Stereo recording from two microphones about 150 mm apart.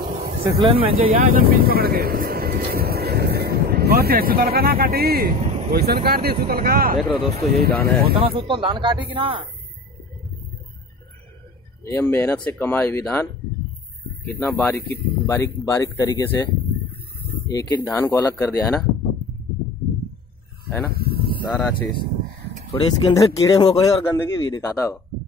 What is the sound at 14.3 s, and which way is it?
Speech, 20° left (ahead or behind).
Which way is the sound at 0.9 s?
75° right (ahead or behind).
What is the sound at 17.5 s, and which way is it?
Speech, 25° left (ahead or behind).